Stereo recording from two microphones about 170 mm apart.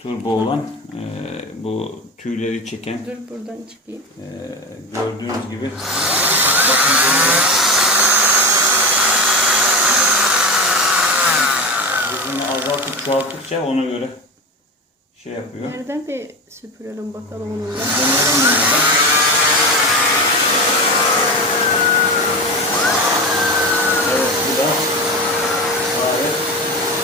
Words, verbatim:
turbo olan e, bu tüyleri çeken. Dur buradan çıkayım. E, gördüğünüz gibi bakın hızını azaltıp çoğalttıkça ona göre şey yapıyor. Nereden de süpürelim bakalım onunla. Evet, bu da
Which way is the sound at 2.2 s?
45° left (ahead or behind).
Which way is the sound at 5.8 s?
5° right (ahead or behind).